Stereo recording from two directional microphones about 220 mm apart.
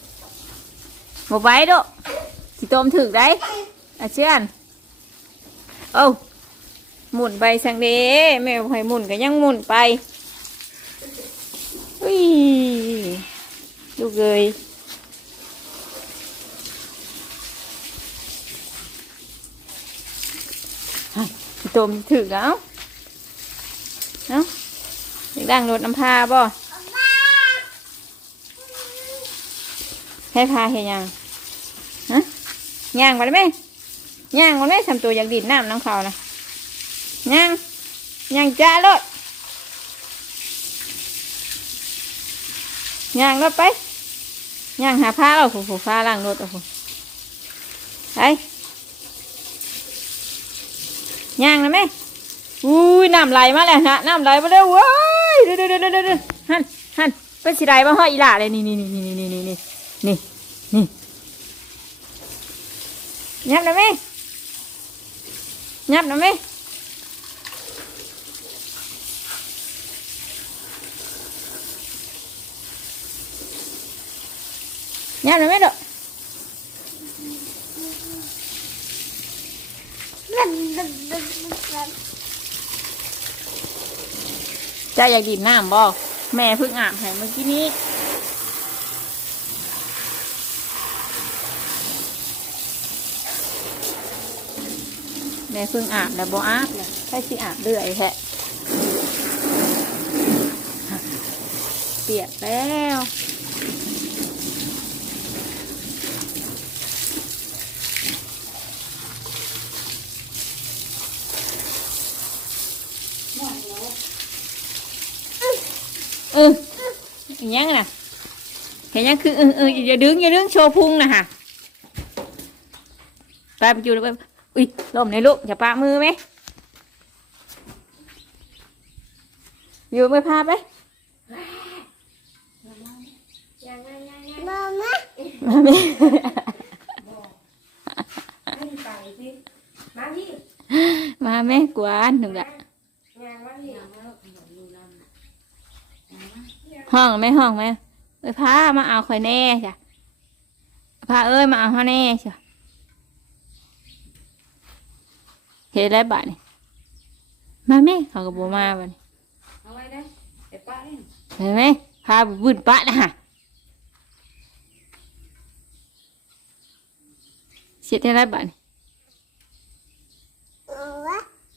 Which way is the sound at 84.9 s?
15° left (ahead or behind).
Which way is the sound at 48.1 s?
Centre (ahead or behind).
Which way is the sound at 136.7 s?
25° right (ahead or behind).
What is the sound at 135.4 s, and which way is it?
Speech, 15° right (ahead or behind).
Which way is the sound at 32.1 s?
20° right (ahead or behind).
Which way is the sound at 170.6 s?
10° right (ahead or behind).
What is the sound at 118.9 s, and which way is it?
A woman's voice, 35° left (ahead or behind).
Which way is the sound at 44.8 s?
5° right (ahead or behind).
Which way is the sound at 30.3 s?
5° right (ahead or behind).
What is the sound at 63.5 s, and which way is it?
Frying, 10° right (ahead or behind).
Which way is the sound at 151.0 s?
30° right (ahead or behind).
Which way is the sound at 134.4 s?
Centre (ahead or behind).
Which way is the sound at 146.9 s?
25° right (ahead or behind).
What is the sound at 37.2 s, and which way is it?
Sizzle, 10° right (ahead or behind).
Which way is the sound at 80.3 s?
5° right (ahead or behind).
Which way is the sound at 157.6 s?
25° right (ahead or behind).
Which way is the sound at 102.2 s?
Centre (ahead or behind).